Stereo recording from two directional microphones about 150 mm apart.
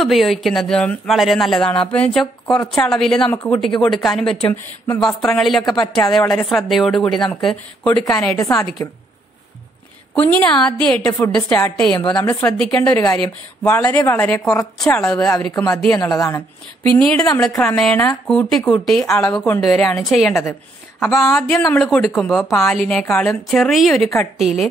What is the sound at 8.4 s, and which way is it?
A woman's voice, 25° left (ahead or behind).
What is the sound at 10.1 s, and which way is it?
A woman's voice, 10° left (ahead or behind).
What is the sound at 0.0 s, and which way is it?
A woman's voice, centre (ahead or behind).